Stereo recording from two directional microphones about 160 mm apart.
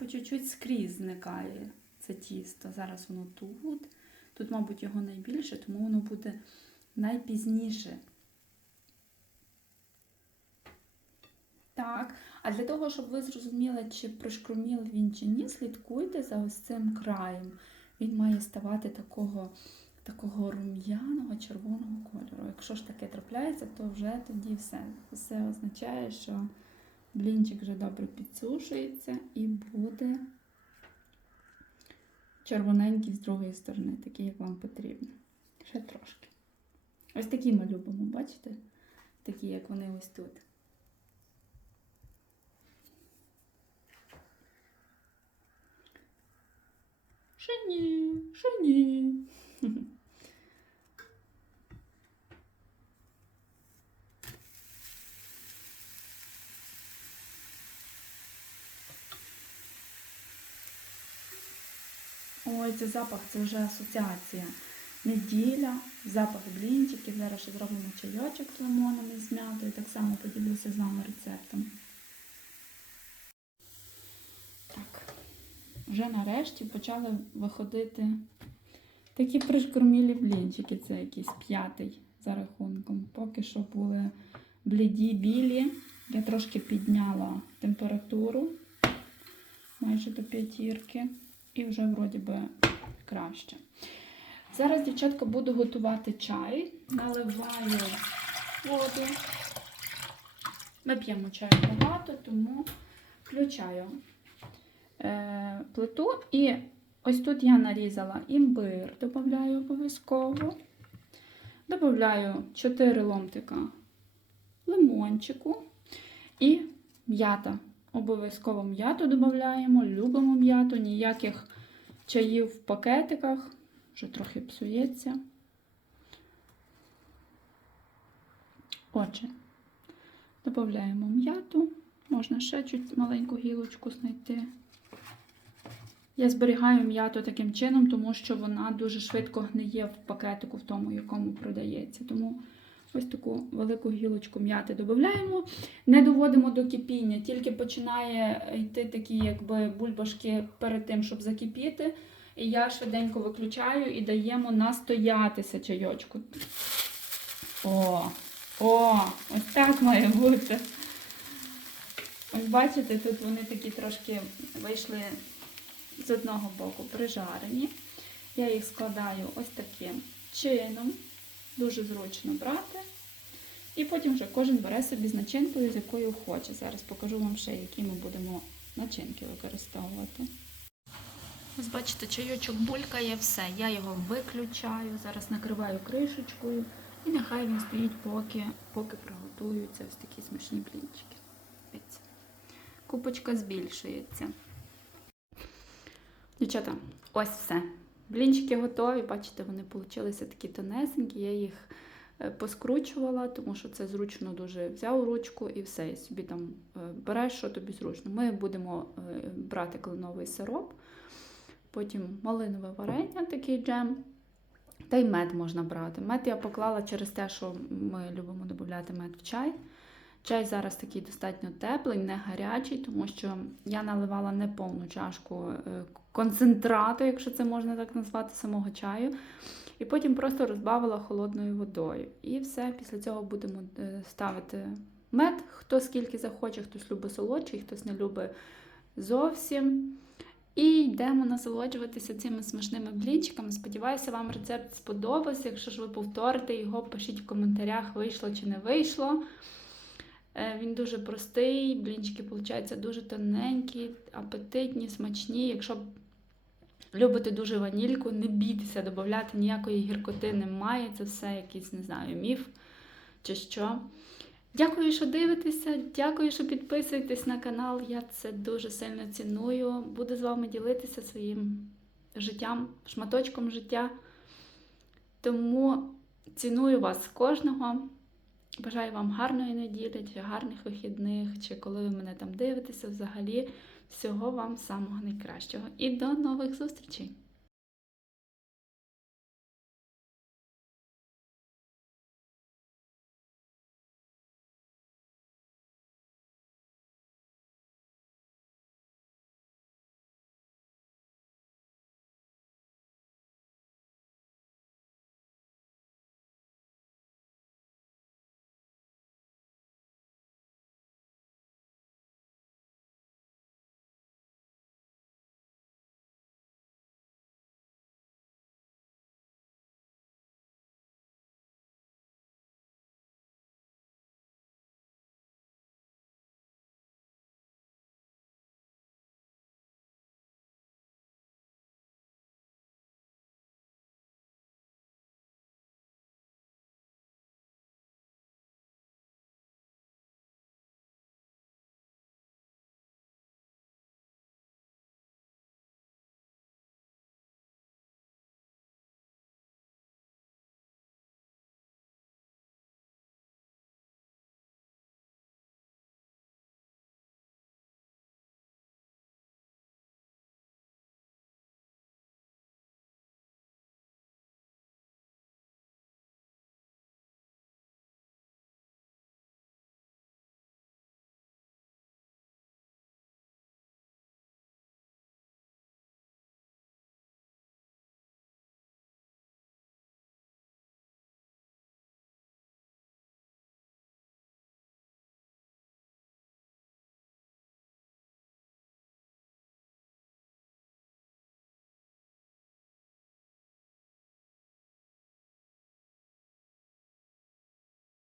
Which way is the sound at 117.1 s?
30° right (ahead or behind).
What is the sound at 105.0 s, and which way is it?
Speech, 25° right (ahead or behind).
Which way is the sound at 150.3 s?
45° right (ahead or behind).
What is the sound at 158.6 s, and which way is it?
A woman's voice, 40° right (ahead or behind).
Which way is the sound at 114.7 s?
45° right (ahead or behind).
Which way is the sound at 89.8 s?
40° right (ahead or behind).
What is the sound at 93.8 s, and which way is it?
A woman's voice, 40° right (ahead or behind).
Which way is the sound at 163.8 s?
35° right (ahead or behind).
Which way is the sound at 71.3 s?
50° right (ahead or behind).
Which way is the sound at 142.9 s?
45° right (ahead or behind).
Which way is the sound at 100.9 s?
45° right (ahead or behind).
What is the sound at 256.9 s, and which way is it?
A woman's voice, 5° left (ahead or behind).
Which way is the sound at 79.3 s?
30° right (ahead or behind).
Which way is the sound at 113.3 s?
50° right (ahead or behind).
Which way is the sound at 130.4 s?
30° right (ahead or behind).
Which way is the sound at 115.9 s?
30° right (ahead or behind).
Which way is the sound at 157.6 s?
25° right (ahead or behind).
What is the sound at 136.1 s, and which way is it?
A woman's voice, 25° right (ahead or behind).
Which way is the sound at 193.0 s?
Centre (ahead or behind).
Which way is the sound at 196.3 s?
5° left (ahead or behind).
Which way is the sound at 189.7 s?
10° right (ahead or behind).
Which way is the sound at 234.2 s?
5° left (ahead or behind).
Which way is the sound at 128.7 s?
25° right (ahead or behind).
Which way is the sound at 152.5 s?
50° right (ahead or behind).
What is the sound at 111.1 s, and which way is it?
Speech, 25° right (ahead or behind).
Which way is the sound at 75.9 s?
40° right (ahead or behind).